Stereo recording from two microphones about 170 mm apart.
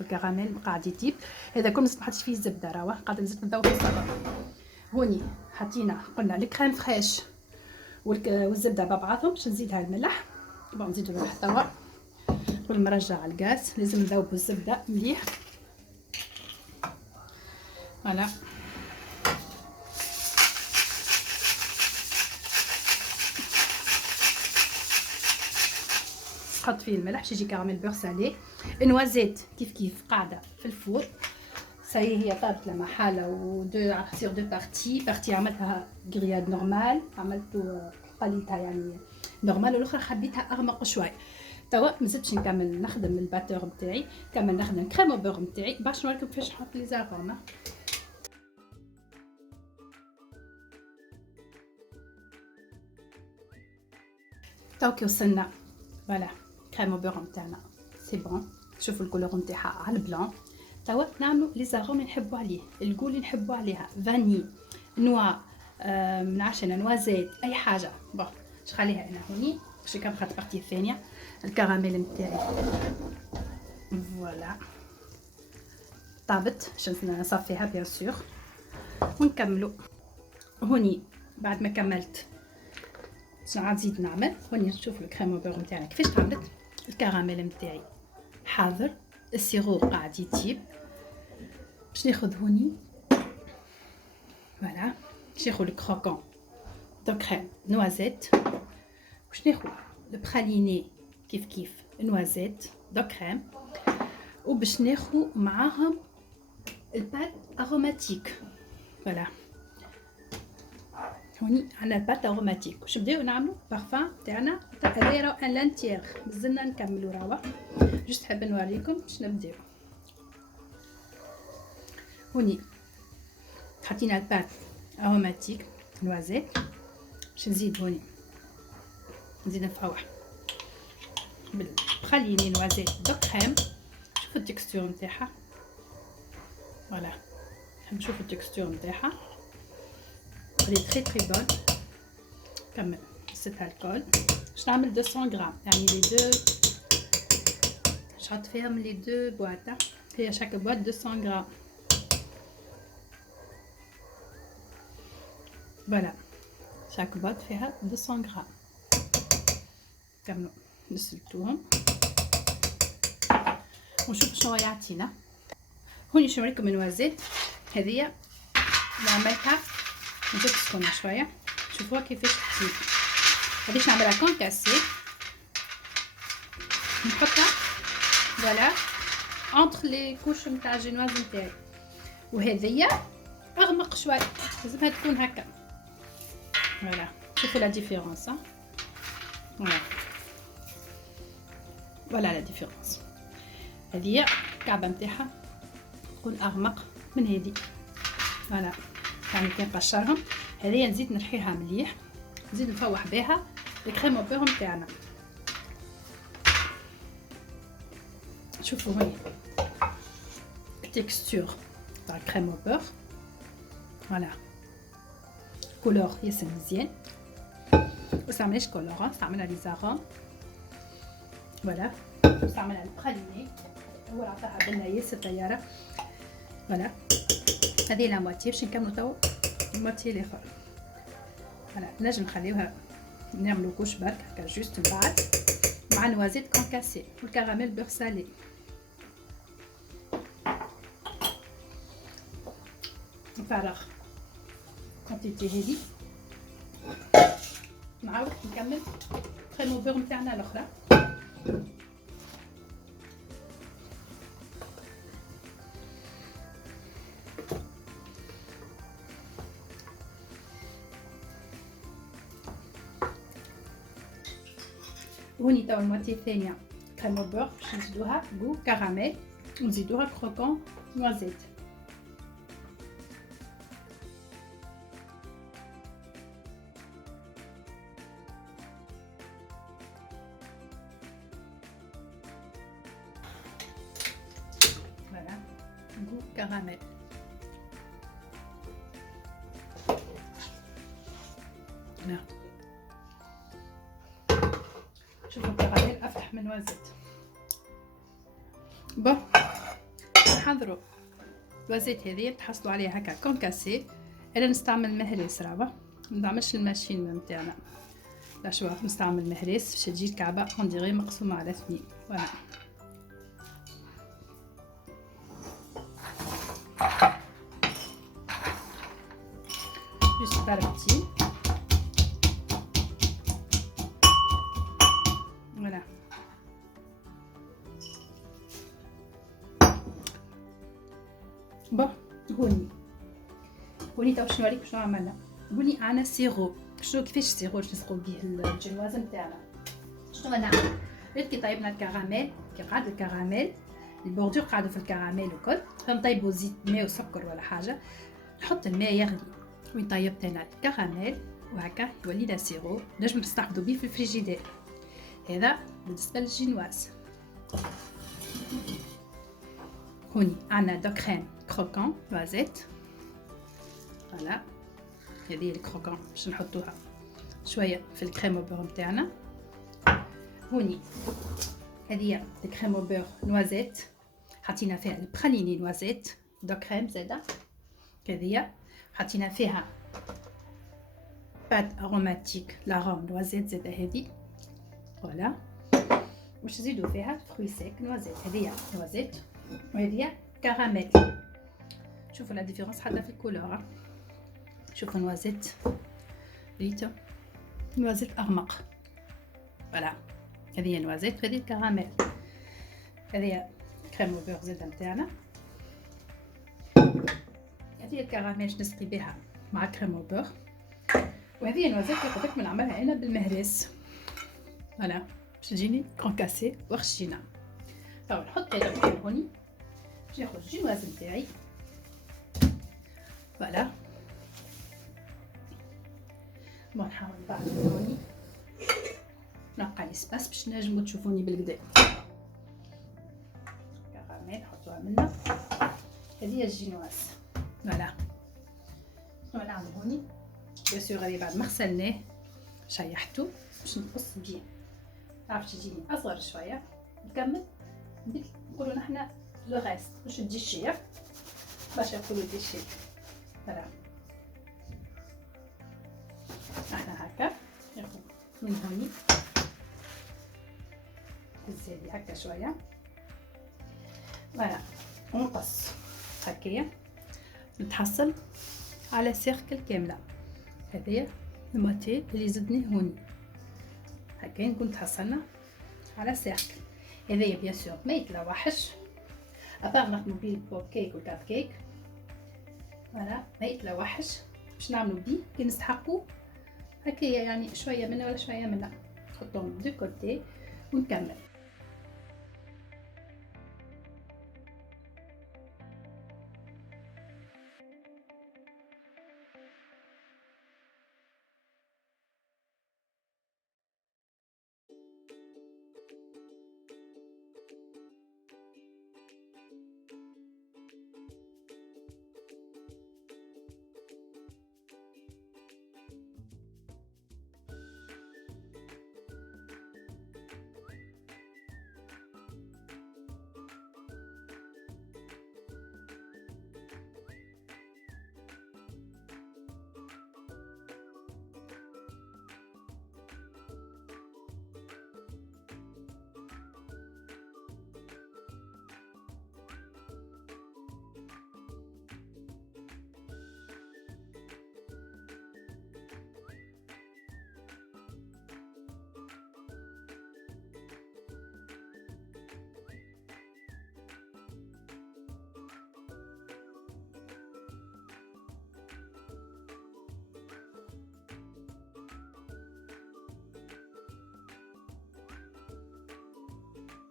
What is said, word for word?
الكراميل قاعد يطيب. هذا كل ما حطيت فيه الزبده راه قاعده نزيد نضيف في السلطه. هوني حطينا قلنا الكريم فريش والزبده مع بعضهم باش نزيدها الملح. بون نزيدو الملح توا قبل ما نرجع الغاز. لازم نذوبوا الزبده مليح فوالا. نحط فيه الملح باش يجي كراميل بور سالي. النوازيت كيف كيف قاعده في الفور ساي هي طابت لما حاله و دو سير دو بارتي. بارتي عملتها غرياد نورمال عملتو قليتها يعني نورمال والاخرى حبيتها اغمق شويه. توا مازلتش نكمل نخدم الباتور نتاعي كمل نخدم كريم وبور نتاعي باش نوريكم كيفاش نحط لي زاروما. توا كي وصلنا فوالا كريم وبور نتاعنا سي بون. شوفوا الكولور نتاعها على البلون. توا نعملوا لي زاروم اللي نحبوا عليه الكول اللي نحبوا عليها فاني نوا آه من عشرة نوازيت اي حاجه. بون باش نخليها هنا هوني باش كان خاطر البارتي الثانيه الكراميل نتاعي فوالا طابت باش نصفيها بيان سور ونكملوا. هوني بعد ما كملت شنو نزيد نعمل. هوني نشوفوا الكريم وبور نتاعنا كيفاش عملت. الكراميل نتاعي حاضر السيرو قاعد يطيب باش ناخذ هوني فوالا باش ناخذ الكروكون دو كريم نوازيت باش ناخذ البراليني كيف كيف نوازيت دو كريم وباش ناخذ معاهم البات اروماتيك فوالا. هوني عندنا البات اروماتيك باش نبداو نعملوا بارفان تاعنا تاع ريرو ان لانتيير. مازلنا نكملوا راهو جوست حاب نوريكم باش نبداو. هوني حطينا البات اروماتيك نوازيت باش نزيد هوني نزيد نفوح بالبراليني نوازيت دو كريم. شوفوا التكستور نتاعها فوالا نحب نشوف التكستور نتاعها elle est très très bonne. كمل cet alcool باش نعمل مئتين غرام يعني لي دو نحط فيهم لي دو بواطه هي شاك بواط مئتين غرام فوالا شاك بواط فيها مئتين غرام. كملوا نسلتوهم ونشوف شنو يعطينا. هوني شنو نوريكم النوازيت هذيا نعملها نزيد سخونه شويه شوفوها كيفاش تطيب. غاديش نعملها كونكاسي نحطها فوالا انتر لي كوش نتاع الجينواز نتاعي. وهذيا اغمق شويه لازمها تكون هكا فوالا. شوفوا لا ديفيرونس فوالا فوالا لا ديفيرونس. هذيا الكعبه نتاعها تكون اغمق من هذه فوالا يعني كي نقشرهم. هذه نزيد نرحيها مليح نزيد نفوح بها الكريم وبور نتاعنا. شوفوا هاي التكستور تاع الكريم وبور فوالا كولور ياسر مزيان. وستعملش كولور استعملها لي زاروم فوالا. استعملها البراليني هو عطاها بنا ياسر طياره فوالا. هذه لا موتي باش نكملوا تو الموتي الاخر فوالا. نجم نخليوها نعملوا كوش برك هكا جوست من بعد مع نوازيت كونكاسي والكراميل بور سالي. نفرغ كونتيتي هذه نعاود نكمل كريم وبور نتاعنا الاخرى. هوني توا الموتي الثانيه كريم وبور باش نزيدوها بو كراميل ونزيدوها كروكون نوازيت. فوالا بو كراميل هنا. شوفوا الكراميل افتح من نوازيت بون نحضروا الوزيت هذه تحصلوا عليها هكا كونكاسي. انا نستعمل مهريس راه ما نعملش الماشين نتاعنا لا شو نستعمل مهريس باش تجي الكعبه انديري مقسومه على اثنين. فوالا جوست طرفتي فوالا بون. هوني هوني تو شنو عليك شنو عملنا. هوني عنا سيرو. شنو كيفاش سيرو باش نسقو بيه الجلوازه نتاعنا. شنو نعمل ريت كي طيبنا الكراميل كي قعد الكراميل البوردور قاعده في الكراميل وكل نطيبوا زيت ماء وسكر ولا حاجه نحط الماء يغلي وين طيبت انا الكراميل وهكا يولي لنا سيرو نجم نستعملوا بيه في الفريجيدير. هذا بالنسبه للجينواز. هوني عنا دو كريم كروكون نوازيت. فوالا هذه الكروكون باش نحطوها شويه في الكريم او بور نتاعنا. هوني هذه الكريم او بور نوازيت حطينا فيها البراليني نوازيت دو كريم زاده. هذه حطينا فيها بات اروماتيك لاروم نوازيت زاده هذه. فوالا باش نزيدو فيها فروي سيك نوازيت. هذه نوازيت وهذه كراميل. شوفوا لا ديفيرونس حتى في الكولور. شوفوا نوازيت ريتو نوازيت اغمق. فوالا هذه نوازيت وهذه كراميل. هذه كريم وبور زاده نتاعنا. هذه الكراميل نسقي بها مع كريم وبور. وهذه نوازيت اللي قلت لكم نعملها انا بالمهريس. فوالا باش تجيني كونكاسي وخشينه. تو نحط هذا هوني باش ناخذ الجينواز نتاعي. فوالا بون نحاول نبعد هوني نلقى لي سباس باش نجمو تشوفوني بالكدا. كراميل نحطوها منا. هذه الجينواز. فوالا شنو نعمل هوني بيان سور هذه بعد ما غسلناه شيحتو باش نقص بيه تعرف تجيني اصغر شويه. نكمل نقولوا نحنا لو غيست باش تجي الشيف باش يقولوا دي الشيف. فوالا احنا هكا ناخذ من هوني زيدي هكا شويه. فوالا ونقص هكايا نتحصل على سيركل كامله. هذايا الموتي اللي زدني هوني هكا نكون تحصلنا على سيركل. هذايا بيان سور ما يتلوحش ابار نخدمو بيه البوب كيك والكاب كيك. فوالا ما يتلوحش باش نعملو بيه كي نستحقو هكايا يعني شويه منه ولا شويه منه. نحطهم دو كوتي ونكمل.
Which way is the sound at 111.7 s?
50° left (ahead or behind).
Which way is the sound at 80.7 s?
30° left (ahead or behind).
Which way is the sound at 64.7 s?
45° left (ahead or behind).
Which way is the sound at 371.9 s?
60° left (ahead or behind).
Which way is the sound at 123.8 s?
50° left (ahead or behind).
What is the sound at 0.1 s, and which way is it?
A woman's voice, 15° left (ahead or behind).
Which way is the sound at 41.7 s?
30° left (ahead or behind).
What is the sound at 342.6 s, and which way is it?
A woman's voice, 60° left (ahead or behind).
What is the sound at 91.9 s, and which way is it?
Speech, 65° left (ahead or behind).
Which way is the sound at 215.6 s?
55° left (ahead or behind).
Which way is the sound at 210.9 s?
65° left (ahead or behind).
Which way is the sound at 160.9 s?
50° left (ahead or behind).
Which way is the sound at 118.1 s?
55° left (ahead or behind).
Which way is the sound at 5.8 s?
5° left (ahead or behind).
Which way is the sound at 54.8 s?
25° left (ahead or behind).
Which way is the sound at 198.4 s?
40° left (ahead or behind).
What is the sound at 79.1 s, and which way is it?
Speech, centre (ahead or behind).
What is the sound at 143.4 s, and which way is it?
Speech, 45° left (ahead or behind).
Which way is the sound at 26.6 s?
5° left (ahead or behind).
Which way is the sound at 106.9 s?
50° left (ahead or behind).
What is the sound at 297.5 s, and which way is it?
Music, 65° left (ahead or behind).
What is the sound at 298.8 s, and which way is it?
Music, 60° left (ahead or behind).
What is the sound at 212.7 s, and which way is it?
A woman's voice, 65° left (ahead or behind).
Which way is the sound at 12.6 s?
50° left (ahead or behind).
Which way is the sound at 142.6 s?
60° left (ahead or behind).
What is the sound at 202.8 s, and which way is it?
Speech, 45° left (ahead or behind).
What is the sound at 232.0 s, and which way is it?
A woman's voice, 65° left (ahead or behind).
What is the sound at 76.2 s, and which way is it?
Speech, 15° left (ahead or behind).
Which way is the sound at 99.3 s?
65° left (ahead or behind).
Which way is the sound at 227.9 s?
60° left (ahead or behind).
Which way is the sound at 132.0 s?
45° left (ahead or behind).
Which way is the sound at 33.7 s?
65° left (ahead or behind).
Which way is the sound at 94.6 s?
60° left (ahead or behind).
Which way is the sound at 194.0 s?
40° left (ahead or behind).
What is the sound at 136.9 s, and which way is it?
Speech, 40° left (ahead or behind).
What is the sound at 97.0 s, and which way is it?
Speech, 40° left (ahead or behind).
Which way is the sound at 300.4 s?
60° left (ahead or behind).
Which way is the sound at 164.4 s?
30° left (ahead or behind).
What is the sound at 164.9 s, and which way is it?
Dishes, 25° left (ahead or behind).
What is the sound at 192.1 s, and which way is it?
Speech, 40° left (ahead or behind).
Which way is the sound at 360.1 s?
65° left (ahead or behind).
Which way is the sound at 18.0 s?
30° left (ahead or behind).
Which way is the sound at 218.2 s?
60° left (ahead or behind).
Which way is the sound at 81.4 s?
55° left (ahead or behind).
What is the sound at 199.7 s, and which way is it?
Speech, 40° left (ahead or behind).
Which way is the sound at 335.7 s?
65° left (ahead or behind).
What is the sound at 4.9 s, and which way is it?
Speech, 20° right (ahead or behind).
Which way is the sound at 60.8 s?
35° left (ahead or behind).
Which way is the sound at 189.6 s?
45° left (ahead or behind).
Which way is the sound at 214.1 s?
60° left (ahead or behind).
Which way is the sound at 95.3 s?
60° left (ahead or behind).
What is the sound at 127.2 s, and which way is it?
Speech, 50° left (ahead or behind).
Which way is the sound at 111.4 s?
65° left (ahead or behind).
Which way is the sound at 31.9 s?
40° left (ahead or behind).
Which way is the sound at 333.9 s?
50° left (ahead or behind).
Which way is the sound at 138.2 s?
45° left (ahead or behind).